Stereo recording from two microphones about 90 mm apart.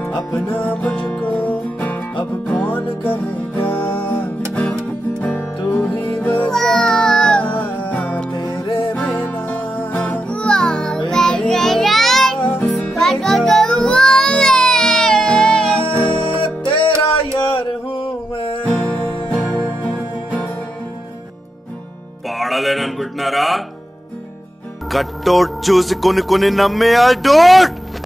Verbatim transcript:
अपना मुझको अब कौन कहेगा, तू ही बचा तेरे बिना तेरा यार हूँ मैं. పాడాలని అనుకుంటున్నారా? కట్టోట్ చూసి కొన్ని కొన్ని నమ్మేయాలి. డోట్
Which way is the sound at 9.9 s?
10° left (ahead or behind).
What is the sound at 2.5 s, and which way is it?
Music, 15° left (ahead or behind).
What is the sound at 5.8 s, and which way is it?
Music, 15° left (ahead or behind).